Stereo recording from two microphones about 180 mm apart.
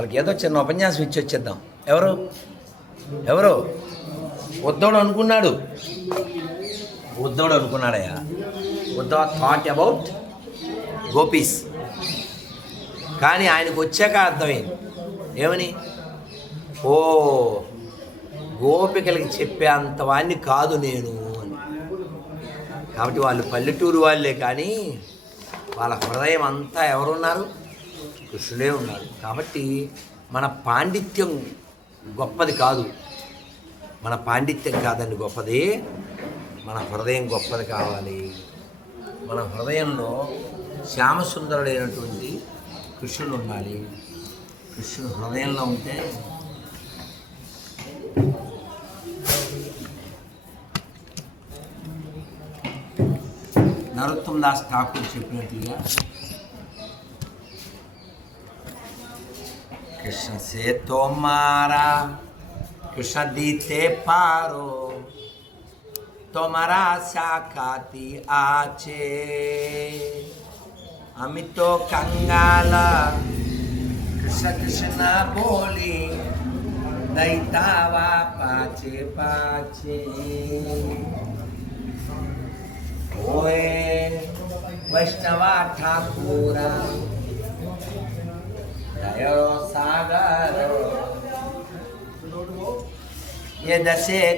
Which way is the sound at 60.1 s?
Centre (ahead or behind).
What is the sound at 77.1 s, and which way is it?
Mantra, 50° left (ahead or behind).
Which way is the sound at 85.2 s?
70° right (ahead or behind).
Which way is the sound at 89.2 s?
55° right (ahead or behind).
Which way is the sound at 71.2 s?
5° left (ahead or behind).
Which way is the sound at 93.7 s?
5° right (ahead or behind).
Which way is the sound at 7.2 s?
20° left (ahead or behind).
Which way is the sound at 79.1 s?
65° left (ahead or behind).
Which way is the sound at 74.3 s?
20° left (ahead or behind).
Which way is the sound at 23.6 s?
Centre (ahead or behind).